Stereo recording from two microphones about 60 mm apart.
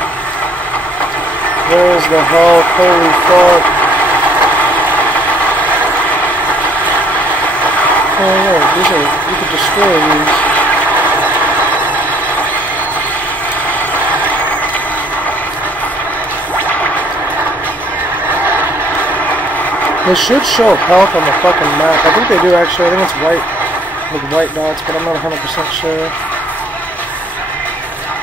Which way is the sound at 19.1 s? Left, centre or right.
Left.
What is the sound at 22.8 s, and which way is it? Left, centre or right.
Speech, left.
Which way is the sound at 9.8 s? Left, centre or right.
Left.